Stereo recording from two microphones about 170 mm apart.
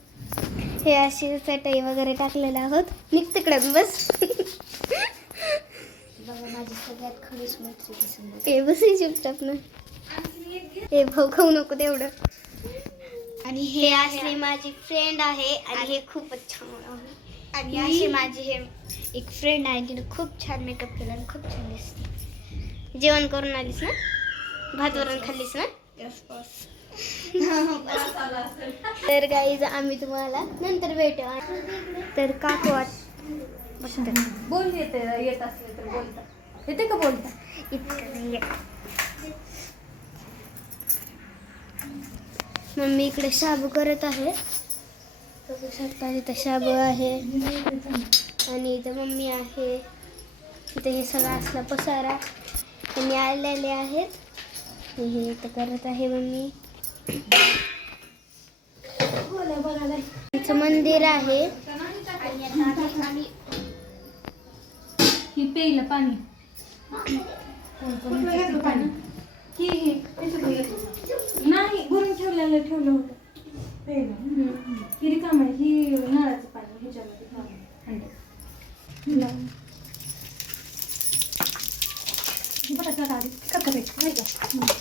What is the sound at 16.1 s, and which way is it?
Speech, 10° right (ahead or behind).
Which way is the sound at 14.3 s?
10° left (ahead or behind).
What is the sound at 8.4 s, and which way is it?
A woman's voice, 70° right (ahead or behind).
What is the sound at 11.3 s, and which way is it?
Speech, 5° right (ahead or behind).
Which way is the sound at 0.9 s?
20° right (ahead or behind).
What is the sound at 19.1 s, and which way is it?
Speech, 50° right (ahead or behind).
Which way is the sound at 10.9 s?
15° right (ahead or behind).